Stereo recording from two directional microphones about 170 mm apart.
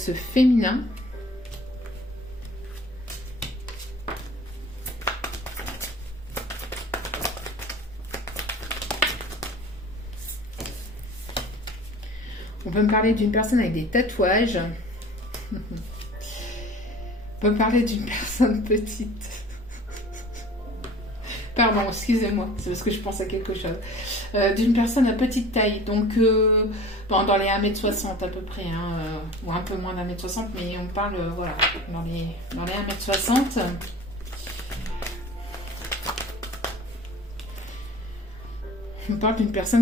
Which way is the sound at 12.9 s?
50° left (ahead or behind).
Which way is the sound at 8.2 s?
10° left (ahead or behind).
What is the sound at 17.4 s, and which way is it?
A woman's voice, 45° left (ahead or behind).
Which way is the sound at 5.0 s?
15° left (ahead or behind).